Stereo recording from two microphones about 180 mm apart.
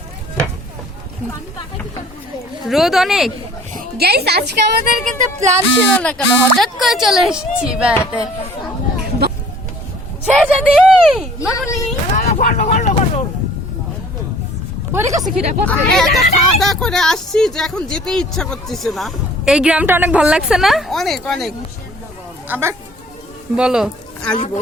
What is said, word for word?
রোদ অনেক। গাইস আজকে আমাদের কিন্তু প্ল্যান ছিল না, কেন হঠাৎ করে চলে এসেছি বেড়াতে। শেষাদি মামুনি ফটো ফটো ফটো পরে কাছে কি রে পড়তে এটা সাদা করে আসছি যে এখন যেতে ইচ্ছা করতেছে না। এই গ্রামটা অনেক ভালো লাগছে না? অনেক অনেক। আবার বলো আসবো।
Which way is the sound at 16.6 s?
Centre (ahead or behind).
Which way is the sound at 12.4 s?
45° left (ahead or behind).